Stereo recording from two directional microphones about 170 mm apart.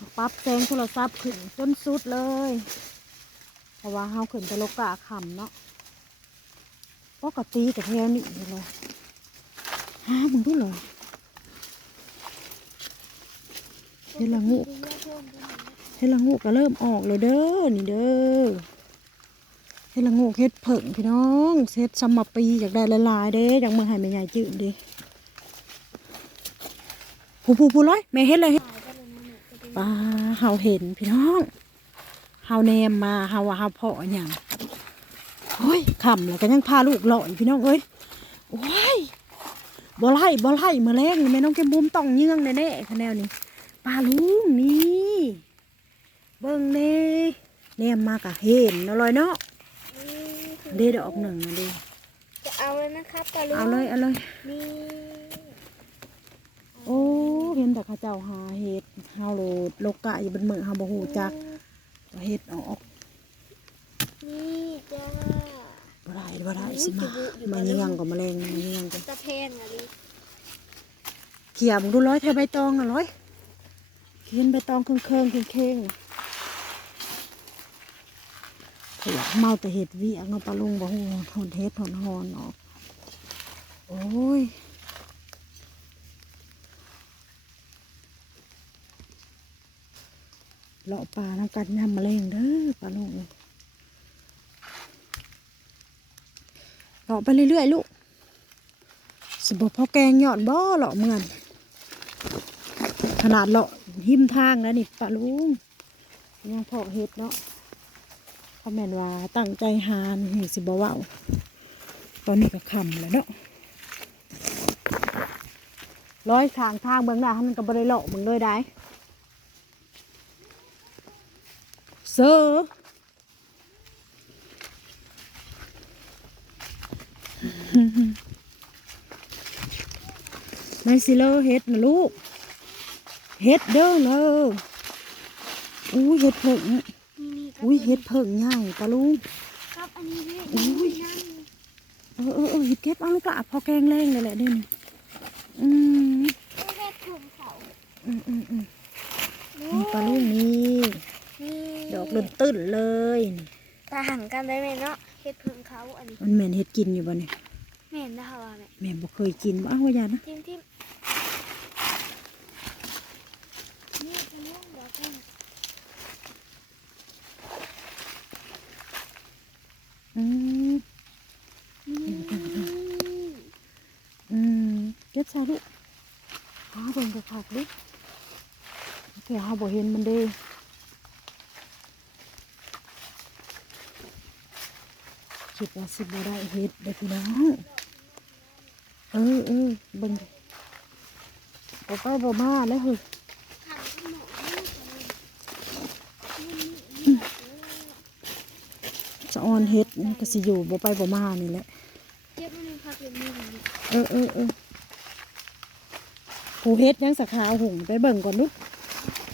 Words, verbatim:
ปรับแสงโทรศัพท์ขึ้นจนสุดเลยเพราะว่าเฮาขึ้นไปโลกาขำเนาะปกติกับแถวนี้เลยฮะมึงดูเลยเห็นละงูเห็นละงูก็เริ่มออกเลยเด้อนี่เด้อเห็นละงูเฮ็ดเผิ่งพี่น้องเฮ็ดซัมมาปีอยากได้หลายๆเด้อยากมือหายไม่ใหญ่จืดดิผู้ผู้ผู้ร้อยแม่เฮ็ดเลยปลาเฮาเห็นพี่น้องเฮาแนมมาเฮาว่าเฮาเพาะอย่างโอ้ยขำแล้วก็ยังพาลูกหล่อยพี่น้องเอ้ยโอ้ยบ่ไล่บ่ไล่เมื่อแรงแม่น้องแก้มบุ้มต้องเยื่องแน่ๆคะแนนนี้ปลาลุงนี่เบิ่งเน่แนมมากะเห็นเนาะลอยเนาะเด็ดออกหนึ่งมาดิจะเอาเลยนะครับปลาลุงเอาเลยเอาเลยนี่โอ้เห็นแต่ข้าเจ้าหาเห็ดเฮาโลดโลกะอยู่บนมือเฮาบ่ฮู้จักเห็ดออกนี่จ้าบ่ได้บ่ได้สิมามาเยี่ยงกับแมลงมาเยี่ยงกันตะเพนอะดิเขี่ยมึงดูร้อยแถวใบตองน่ะร้อยเห็นใบตองเครื่องเครื่องเข่งเผื่อเมาแต่เห็ดวิเอาเงาปลาลุงบ่ฮู้หอนเห็ดหอนหอนออกโอ้ยเลาะปลาแล้วกันยำแมลงเด้อปลาลุงเลาะไปเรื่อยๆลูกสิบ่พอแกงหยอดบ่เลาะเหมือนขนาดเลาะหิมทางแล้วนี่ปลาลุงยังพอเห็ดเนาะเขาแม่นว่าตั้งใจหานี่สิบ่เว้าตอนนี้ก็ค่ำแล้วเนาะร้อยทางทางเบื้องหน้ามันก็บ่ได้เลาะมึงเลยได้เสือในสิเลอเฮ็ดนะลูกเฮ็ดเด้อเลยอุ้ยเฮ็ดเผิ่งอุ้ยเฮ็ดเผิ่งใหญ่ปะลุงครับอันนี้อุ้ยเออเออเออเฮ็ดเก็บเอาลูกละพอแกงแรงเลยแหละเดี๋ยวนี้อืมเฮ็ดเผิ่งเขาอืมอืมอืมปลาลุงนี่ดอกลื่นตื้นเลยตาห่างกันได้ไหมเนาะเห็ดพึ่งเขาอันนี้มันแม่นเห็ดกินอยู่บ่เนี่ยแม่นนะว่าแม่แม่บ่เคยกินบ้างว่าอย่างนะทิมทิมนี่ปลาลุงดอกนี่อืมอืมเก็บใส่ดิหาเบิ่งกระผักดิเดี๋ยวหาบ่เห็นมันเด้คิดว่าสิบ่ได้เฮ็ดเด้อพี่น้องเออเออเบิ่งบ่ไปบ่มาแล้วเฮ้ยจะอ่อนเฮ็ดก็สิอยู่บ่ไปบ่มานี่แหละเก็บมันพักอยู่นี่เออเออเออผู้เฮ็ดยังสาขาหุ่งไปเบิ่งก่อนลูก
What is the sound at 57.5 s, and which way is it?
Speech, 30° left (ahead or behind).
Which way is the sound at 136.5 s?
Centre (ahead or behind).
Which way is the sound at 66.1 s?
25° left (ahead or behind).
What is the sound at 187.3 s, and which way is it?
Speech, 15° left (ahead or behind).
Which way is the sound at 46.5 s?
Centre (ahead or behind).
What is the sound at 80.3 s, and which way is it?
Speech, 15° left (ahead or behind).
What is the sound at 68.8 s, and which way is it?
Speech, 40° left (ahead or behind).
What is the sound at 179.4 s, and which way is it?
Speech, 30° left (ahead or behind).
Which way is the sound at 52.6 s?
60° left (ahead or behind).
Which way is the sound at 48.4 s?
15° left (ahead or behind).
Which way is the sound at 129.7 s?
60° left (ahead or behind).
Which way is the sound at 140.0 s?
30° left (ahead or behind).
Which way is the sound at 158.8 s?
40° left (ahead or behind).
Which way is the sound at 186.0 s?
Centre (ahead or behind).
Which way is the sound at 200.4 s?
25° left (ahead or behind).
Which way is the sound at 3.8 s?
15° left (ahead or behind).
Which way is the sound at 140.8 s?
50° left (ahead or behind).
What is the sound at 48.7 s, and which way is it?
Speech, 5° left (ahead or behind).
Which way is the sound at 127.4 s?
30° left (ahead or behind).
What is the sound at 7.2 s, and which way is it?
Speech, 15° left (ahead or behind).